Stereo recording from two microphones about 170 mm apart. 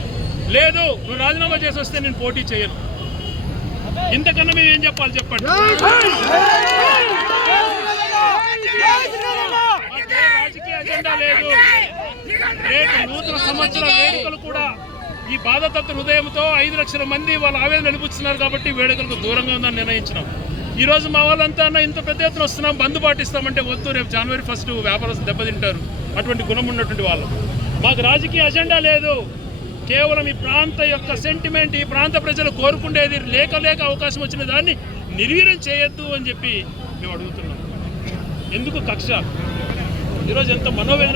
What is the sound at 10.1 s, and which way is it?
Hubbub, 25° right (ahead or behind).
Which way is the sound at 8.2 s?
40° left (ahead or behind).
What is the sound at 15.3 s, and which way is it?
Speech, 15° right (ahead or behind).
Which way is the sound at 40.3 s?
20° right (ahead or behind).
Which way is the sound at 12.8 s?
40° right (ahead or behind).